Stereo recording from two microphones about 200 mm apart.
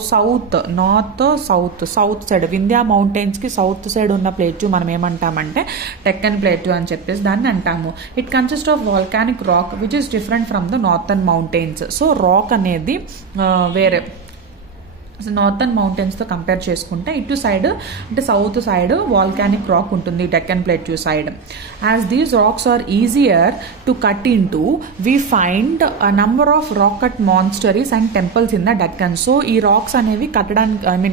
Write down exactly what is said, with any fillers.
South north south south side Vindhya mountains కి south side ఉన్న ప్లేట్యూ మనం ఏమంటామంటే డెక్కన్ ప్లేట్యూ అని చెప్పేసి దాన్ని అంటాము. It consist of volcanic rock which is different from the northern mountains. So rock అనేది వేరే నార్థన్ మౌంటైన్స్ తో కంపేర్ చేసుకుంటే ఇటు సైడ్ అంటే సౌత్ సైడ్ వాల్కానిక్ రాక్ ఉంటుంది Deccan ప్లేట్యూ side. As these racks are easier to cut in to we find number of rock cut మాన్స్టరీస్ and temples in the Deccan. So ఈ racks అనేవి కట్టడానికి ఐ మీన్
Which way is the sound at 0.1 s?
55° right (ahead or behind).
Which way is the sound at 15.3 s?
55° right (ahead or behind).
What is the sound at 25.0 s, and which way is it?
A woman's voice, 40° right (ahead or behind).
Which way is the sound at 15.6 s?
55° right (ahead or behind).